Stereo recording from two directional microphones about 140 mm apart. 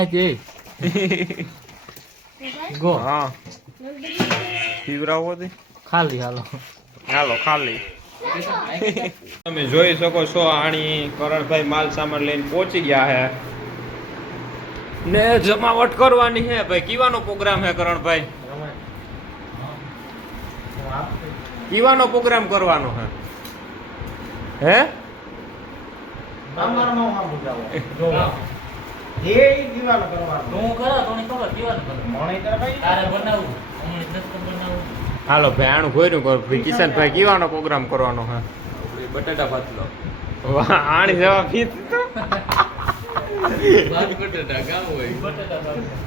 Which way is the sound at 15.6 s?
10° right (ahead or behind).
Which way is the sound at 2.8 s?
20° right (ahead or behind).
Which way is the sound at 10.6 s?
Centre (ahead or behind).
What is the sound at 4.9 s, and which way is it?
A man's voice, 20° right (ahead or behind).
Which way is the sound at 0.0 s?
30° right (ahead or behind).